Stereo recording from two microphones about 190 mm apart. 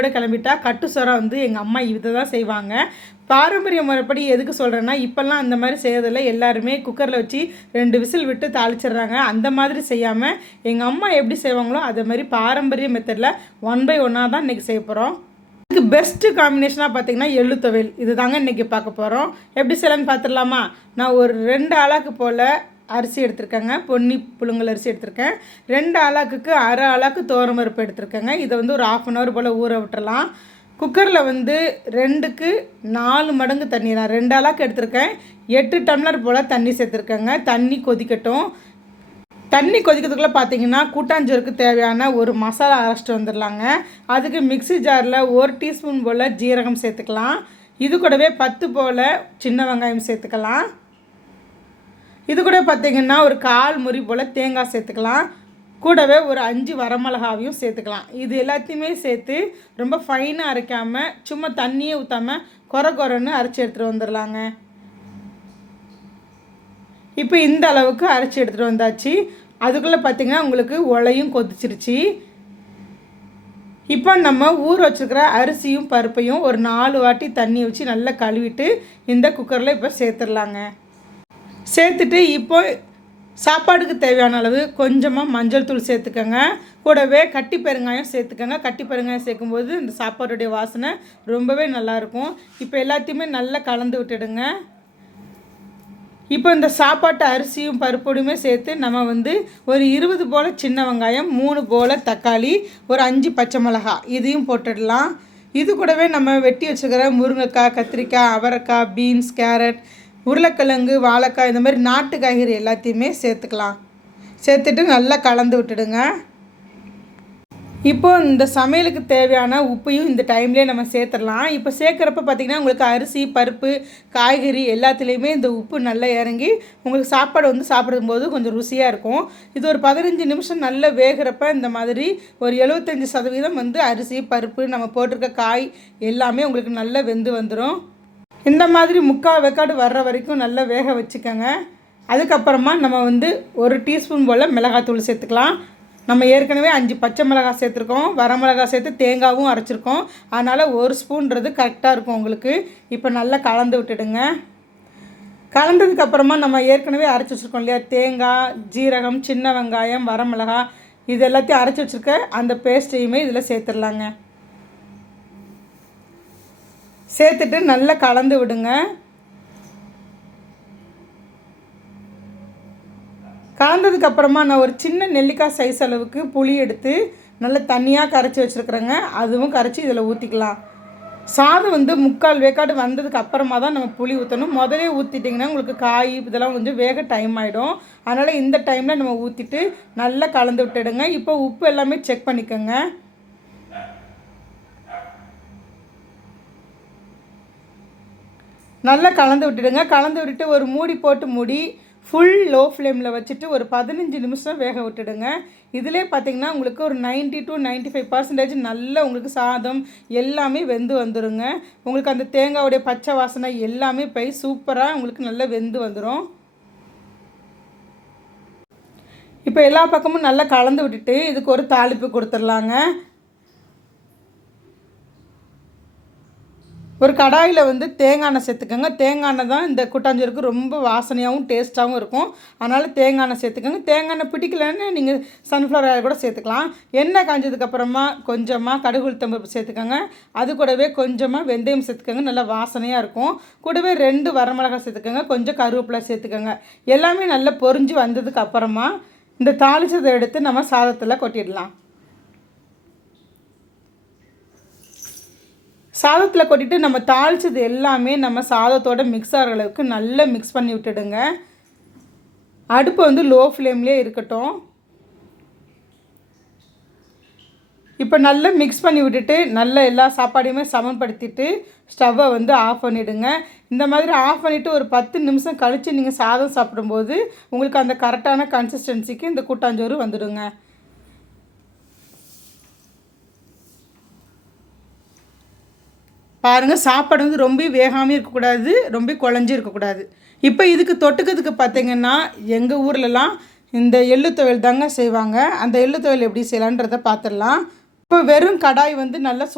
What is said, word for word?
கிளம்பிட்டா. கட்டு சொரம் வந்து எங்கள் அம்மா இதை தான் செய்வாங்க. பாரம்பரிய முறைப்படி எதுக்கு சொல்கிறேன்னா, இப்போல்லாம் அந்த மாதிரி செய்யறதில்ல. எல்லாருமே குக்கரில் வச்சு ரெண்டு விசில் விட்டு தாளிச்சிடுறாங்க. அந்த மாதிரி செய்யாமல் எங்கள் அம்மா எப்படி செய்வாங்களோ அதே மாதிரி பாரம்பரிய மெத்தடில் ஒன் பை ஒன்னாக தான் இன்றைக்கி செய்ய போகிறோம். இதுக்கு பெஸ்ட்டு காம்பினேஷனாக பார்த்திங்கன்னா எள்ளு துவையல். இது தாங்க இன்றைக்கி பார்க்க போகிறோம். எப்படி செய்யலான்னு பார்த்துடலாமா? நான் ஒரு ரெண்டு ஆளாக்கு போல் அரிசி எடுத்திருக்கேங்க. பொன்னி புழுங்கல் அரிசி எடுத்திருக்கேன். ரெண்டு ஆளாக்குக்கு அரை ஆளாக்கு துவரம்பருப்பு எடுத்திருக்கேங்க. இதை வந்து ஒரு ஆஃப் அன் ஹவர் போல் ஊற விட்டுறலாம். குக்கரில் வந்து ரெண்டுக்கு நாலு மடங்கு தண்ணி, நான் ரெண்டு ஆளாக்கு எடுத்திருக்கேன். எட்டு டம்ளர் போல் தண்ணி சேர்த்துருக்கேங்க. தண்ணி கொதிக்கட்டும். தண்ணி கொதிக்கிறதுக்குள்ளே பார்த்தீங்கன்னா கூட்டாஞ்சோறுக்கு தேவையான ஒரு மசாலா அரைச்சிட்டு வந்துடலாங்க. அதுக்கு மிக்சி ஜாரில் ஒரு டீஸ்பூன் போல் ஜீரகம் சேர்த்துக்கலாம். இது கூடவே பத்து போல் சின்ன வெங்காயம் சேர்த்துக்கலாம். இது கூட பார்த்திங்கன்னா ஒரு கால் முறி போல் தேங்காய் சேர்த்துக்கலாம். கூடவே ஒரு அஞ்சு வரமிளகாவையும் சேர்த்துக்கலாம். இது எல்லாத்தையுமே சேர்த்து ரொம்ப ஃபைனாக அரைக்காமல் சும்மா தண்ணியே ஊற்றாமல் கொர கொரன்னு அரைச்சி எடுத்துகிட்டு வந்துடலாங்க. இப்போ இந்த அளவுக்கு அரைச்சி எடுத்துகிட்டு வந்தாச்சு. அதுக்குள்ளே பார்த்திங்கன்னா உங்களுக்கு உலையும் கொதிச்சிருச்சு. இப்போ நம்ம ஊற வச்சுருக்கிற அரிசியும் பருப்பையும் ஒரு நாலு வாட்டி தண்ணி வச்சு நல்லா கழுவிட்டு இந்த குக்கரில் இப்போ சேர்த்துடலாங்க. சேர்த்துட்டு இப்போ சாப்பாடுக்கு தேவையான அளவு கொஞ்சமாக மஞ்சள் தூள் சேர்த்துக்கோங்க. கூடவே கட்டி பெருங்காயம் சேர்த்துக்கோங்க. கட்டி பெருங்காயம் சேர்க்கும்போது இந்த சாப்பாடுடைய வாசனை ரொம்பவே நல்லாயிருக்கும். இப்போ எல்லாத்தையுமே நல்லா கலந்து விட்டுடுங்க. இப்போ இந்த சாப்பாட்டு அரிசியும் பருப்பொடியுமே சேர்த்து நம்ம வந்து ஒரு இருபது போல் சின்ன வெங்காயம், மூணு போல் தக்காளி, ஒரு அஞ்சு பச்சை மிளகா இதையும் போட்டுடலாம். இது கூடவே நம்ம வெட்டி வச்சுக்கிற முருங்கைக்காய், கத்திரிக்காய், அவரைக்காய், பீன்ஸ், கேரட், உருளைக்கிழங்கு, வாழைக்காய் இந்த மாதிரி நாட்டு காய்கறி எல்லாத்தையுமே சேர்த்துக்கலாம். சேர்த்துட்டு நல்லா கலந்து விட்டுடுங்க. இப்போ இந்த சமையலுக்கு தேவையான உப்பையும் இந்த டைம்லேயே நம்ம சேர்த்துடலாம். இப்போ சேர்க்குறப்ப பார்த்திங்கன்னா உங்களுக்கு அரிசி, பருப்பு, காய்கறி எல்லாத்துலேயுமே இந்த உப்பு நல்லா இறங்கி உங்களுக்கு சாப்பாடு வந்து சாப்பிடும்போது கொஞ்சம் ருசியாக இருக்கும். இது ஒரு பதினஞ்சு நிமிஷம் நல்லா வேகிறப்ப இந்த மாதிரி ஒரு எழுபத்தஞ்சி சதவீதம் வந்து அரிசி, பருப்பு, நம்ம போட்டிருக்க காய் எல்லாமே உங்களுக்கு நல்லா வெந்து வந்துடும். இந்த மாதிரி முக்கால் வெக்காடு வர்ற வரைக்கும் நல்லா வேக வச்சுக்கோங்க. அதுக்கப்புறமா நம்ம வந்து ஒரு டீஸ்பூன் போல் மிளகாத்தூள் சேர்த்துக்கலாம். நம்ம ஏற்கனவே அஞ்சு பச்சை மிளகாய் சேர்த்துருக்கோம், வரமிளகாய் சேர்த்து தேங்காயும் அரைச்சிருக்கோம். அதனால் ஒரு ஸ்பூன்றது கரெக்டாக இருக்கும் உங்களுக்கு. இப்போ நல்லா கலந்து விட்டுடுங்க. கலந்ததுக்கப்புறமா நம்ம ஏற்கனவே அரைச்சி வச்சுருக்கோம் இல்லையா, தேங்காய், ஜீரகம், சின்ன வெங்காயம், வரமிளகாய் இது எல்லாத்தையும் அரைச்சி வச்சுருக்க அந்த பேஸ்ட்டையுமே இதில் சேர்த்துடலாங்க. சேர்த்துட்டு நல்லா கலந்து விடுங்க. கலந்ததுக்கப்புறமா நான் ஒரு சின்ன நெல்லிக்காய் சைஸ் அளவுக்கு புளி எடுத்து நல்லா தண்ணியாக கரைச்சி வச்சுருக்குறேங்க. அதுவும் கரைச்சி இதில் ஊற்றிக்கலாம். சாதம் வந்து முக்கால் வேக்காடு வந்ததுக்கு அப்புறமா தான் நம்ம புளி ஊற்றணும். முதலே ஊற்றிட்டிங்கன்னா உங்களுக்கு காய் இதெல்லாம் கொஞ்சம் வேக டைம் ஆகிடும். அதனால் இந்த டைமில் நம்ம ஊற்றிட்டு நல்லா கலந்து விட்டுடுங்க. இப்போ உப்பு எல்லாமே செக் பண்ணிக்கோங்க. நல்லா கலந்து விட்டுடுங்க. கலந்து விட்டுட்டு ஒரு மூடி போட்டு மூடி ஃபுல் லோ ஃப்ளேமில் வச்சுட்டு ஒரு பதினஞ்சு நிமிஷம் வேக விட்டுடுங்க. இதிலே பார்த்திங்கன்னா உங்களுக்கு ஒரு ninety to ninety five percentage நல்ல உங்களுக்கு சாதம் எல்லாமே வெந்து வந்துடுங்க. உங்களுக்கு அந்த தேங்காவுடைய பச்சை வாசனை எல்லாமே போய் சூப்பராக உங்களுக்கு நல்லா வெந்து வந்துடும். இப்போ எல்லா பக்கமும் நல்லா கலந்து விட்டுட்டு இதுக்கு ஒரு தாளிப்பு கொடுத்துடலாங்க. ஒரு கடாயில் வந்து தேங்காய் எண்ணெய் சேர்த்துக்கோங்க. தேங்காய் எண்ணெய் தான் இந்த கூட்டாஞ்சோறுக்கு ரொம்ப வாசனையாகவும் டேஸ்ட்டாகவும் இருக்கும். அதனால் தேங்காய் எண்ணெய் சேர்த்துக்கோங்க. தேங்காய் எண்ணெய் பிடிக்கலன்னு நீங்கள் சன்ஃப்ளவர் ஆயில் கூட சேர்த்துக்கலாம். எண்ணெய் காஞ்சதுக்கப்புறமா கொஞ்சமாக கடுகு உளுத்தம் பருப்பு சேர்த்துக்கோங்க. அது கூடவே கொஞ்சமாக வெந்தயம் சேர்த்துக்கோங்க, நல்லா வாசனையாக இருக்கும். கூடவே ரெண்டு வரமிளகாய் சேர்த்துக்கோங்க, கொஞ்சம் கருவேப்பிலை சேர்த்துக்கோங்க. எல்லாமே நல்லா பொரிஞ்சு வந்ததுக்கு அப்புறமா இந்த தாளிச்சதை எடுத்து நம்ம சாதத்தில் கொட்டிடலாம். சாதத்தில் கொட்டிட்டு நம்ம தாளிச்சது எல்லாமே நம்ம சாதத்தோடு மிக்ஸ் ஆகிற அளவுக்கு நல்லா மிக்ஸ் பண்ணி விட்டுடுங்க. அடுப்பு வந்து லோ ஃப்ளேம்லேயே இருக்கட்டும். இப்போ நல்லா மிக்ஸ் பண்ணி விட்டுட்டு நல்லா எல்லா சாப்பாடையுமே சமன்படுத்திட்டு ஸ்டவ்வை வந்து ஆஃப் பண்ணிவிடுங்க. இந்த மாதிரி ஆஃப் பண்ணிவிட்டு ஒரு பத்து நிமிஷம் கழித்து நீங்கள் சாதம் சாப்பிடும்போது உங்களுக்கு அந்த கரெக்டான கன்சிஸ்டன்சிக்கு இந்த கூட்டாஞ்சோறு வந்துடுங்க. பாருங்கள், சாப்பாடு வந்து ரொம்ப வேகாமல் இருக்கக்கூடாது, ரொம்ப குழஞ்சி இருக்கக்கூடாது. இப்போ இதுக்கு தொட்டுக்கிறதுக்கு பார்த்திங்கன்னா எங்கள் ஊர்லலாம் இந்த எள்ளு துவையல் தாங்க செய்வாங்க. அந்த எள்ளு துவையல் எப்படி செய்யலான்றதை பார்த்துடலாம். இப்போ வெறும் கடாய் வந்து நல்லா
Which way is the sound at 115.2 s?
Centre (ahead or behind).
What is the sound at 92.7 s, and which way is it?
A woman's voice, 5° left (ahead or behind).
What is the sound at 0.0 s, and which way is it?
Speech, 5° left (ahead or behind).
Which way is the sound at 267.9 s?
10° left (ahead or behind).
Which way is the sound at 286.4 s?
Centre (ahead or behind).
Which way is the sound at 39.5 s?
5° left (ahead or behind).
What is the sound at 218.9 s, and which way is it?
A woman's voice, 10° left (ahead or behind).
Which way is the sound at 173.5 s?
10° left (ahead or behind).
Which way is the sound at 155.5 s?
10° left (ahead or behind).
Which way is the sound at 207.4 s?
5° left (ahead or behind).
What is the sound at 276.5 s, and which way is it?
Speech, 10° left (ahead or behind).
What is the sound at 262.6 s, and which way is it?
A woman's voice, 10° left (ahead or behind).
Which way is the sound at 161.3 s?
10° left (ahead or behind).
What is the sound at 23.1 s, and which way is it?
Speech, 10° left (ahead or behind).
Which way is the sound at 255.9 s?
10° left (ahead or behind).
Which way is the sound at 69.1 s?
10° left (ahead or behind).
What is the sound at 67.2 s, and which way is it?
A woman's voice, 10° left (ahead or behind).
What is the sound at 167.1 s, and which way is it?
Speech, 10° left (ahead or behind).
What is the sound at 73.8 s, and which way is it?
A woman's voice, 10° left (ahead or behind).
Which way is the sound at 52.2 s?
10° left (ahead or behind).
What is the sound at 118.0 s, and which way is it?
A woman's voice, 5° right (ahead or behind).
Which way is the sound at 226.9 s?
5° left (ahead or behind).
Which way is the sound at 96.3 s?
5° left (ahead or behind).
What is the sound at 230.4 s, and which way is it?
Speech, centre (ahead or behind).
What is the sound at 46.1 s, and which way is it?
A woman's voice, 10° left (ahead or behind).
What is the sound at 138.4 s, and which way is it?
Speech, 5° left (ahead or behind).